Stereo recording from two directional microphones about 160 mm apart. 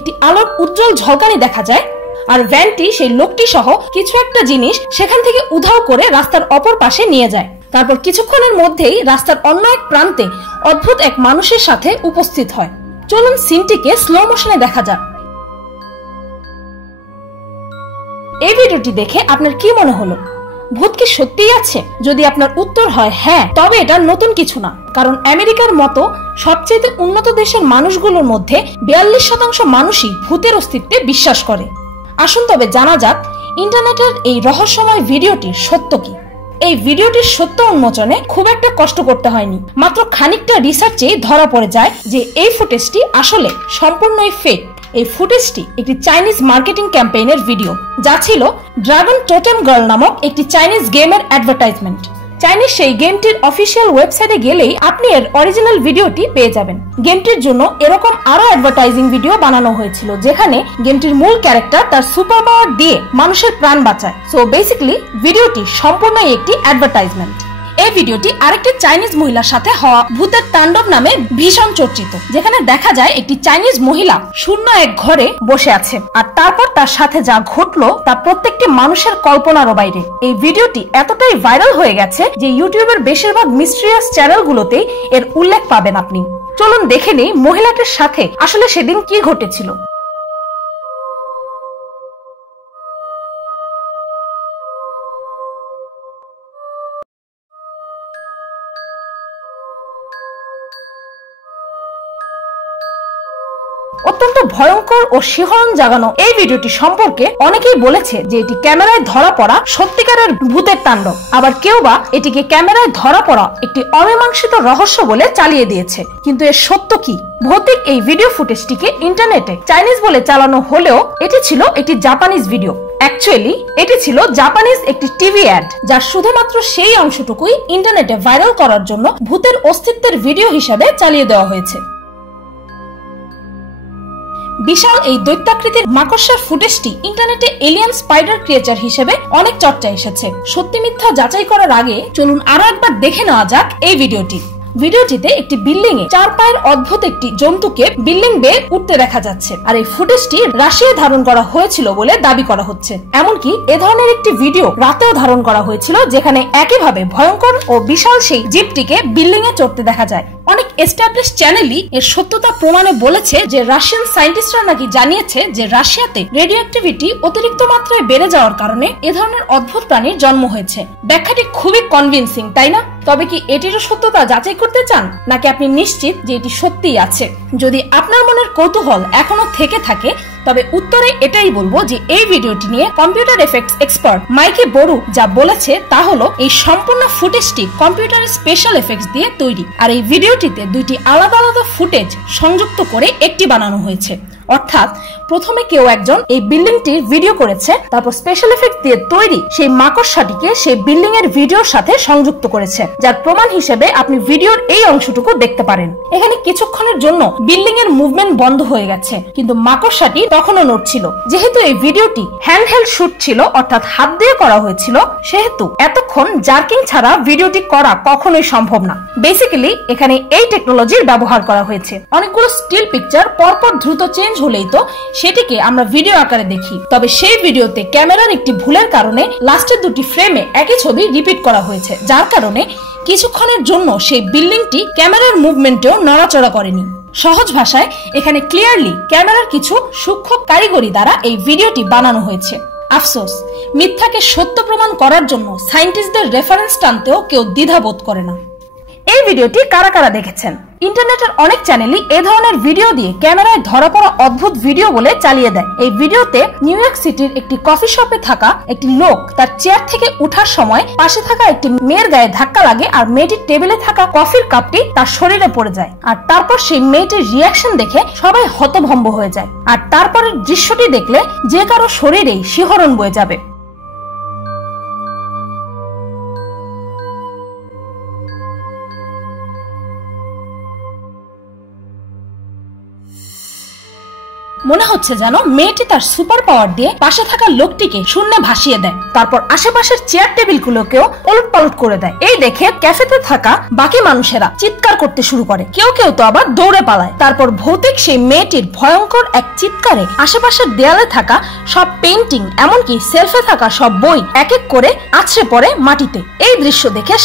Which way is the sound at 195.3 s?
30° right (ahead or behind).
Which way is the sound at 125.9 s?
40° right (ahead or behind).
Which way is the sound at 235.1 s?
45° right (ahead or behind).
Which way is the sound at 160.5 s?
40° right (ahead or behind).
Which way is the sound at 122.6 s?
10° right (ahead or behind).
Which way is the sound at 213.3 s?
10° right (ahead or behind).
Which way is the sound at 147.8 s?
30° right (ahead or behind).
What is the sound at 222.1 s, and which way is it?
Speech, 20° right (ahead or behind).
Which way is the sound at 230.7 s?
40° right (ahead or behind).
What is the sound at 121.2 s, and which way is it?
Speech, 20° right (ahead or behind).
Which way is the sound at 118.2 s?
Centre (ahead or behind).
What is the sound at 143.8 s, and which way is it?
A woman's voice, 25° right (ahead or behind).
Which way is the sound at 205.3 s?
15° right (ahead or behind).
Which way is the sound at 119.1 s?
15° right (ahead or behind).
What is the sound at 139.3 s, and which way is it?
A woman's voice, 40° right (ahead or behind).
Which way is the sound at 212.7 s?
15° right (ahead or behind).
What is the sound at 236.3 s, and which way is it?
A woman's voice, 45° right (ahead or behind).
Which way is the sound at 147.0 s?
40° right (ahead or behind).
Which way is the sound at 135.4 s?
30° right (ahead or behind).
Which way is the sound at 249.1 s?
20° right (ahead or behind).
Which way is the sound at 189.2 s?
40° right (ahead or behind).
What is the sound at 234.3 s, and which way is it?
Speech, 30° right (ahead or behind).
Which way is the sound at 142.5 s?
45° right (ahead or behind).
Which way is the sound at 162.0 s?
55° right (ahead or behind).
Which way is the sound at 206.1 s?
30° right (ahead or behind).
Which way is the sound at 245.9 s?
35° right (ahead or behind).